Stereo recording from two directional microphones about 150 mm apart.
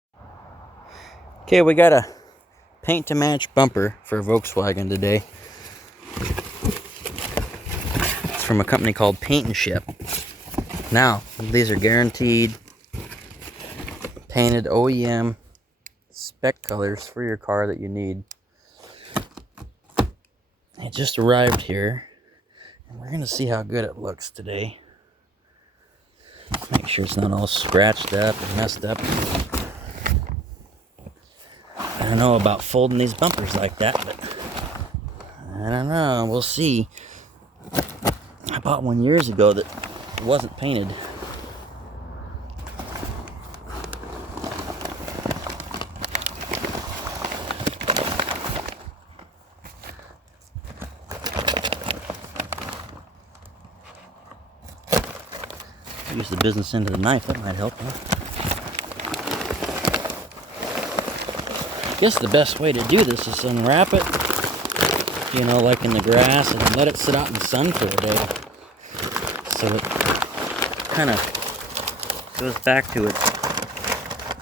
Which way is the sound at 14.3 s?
20° right (ahead or behind).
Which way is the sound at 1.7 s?
15° left (ahead or behind).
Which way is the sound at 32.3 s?
45° right (ahead or behind).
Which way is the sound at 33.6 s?
40° right (ahead or behind).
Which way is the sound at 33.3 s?
30° right (ahead or behind).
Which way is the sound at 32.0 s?
35° right (ahead or behind).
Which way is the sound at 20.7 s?
35° right (ahead or behind).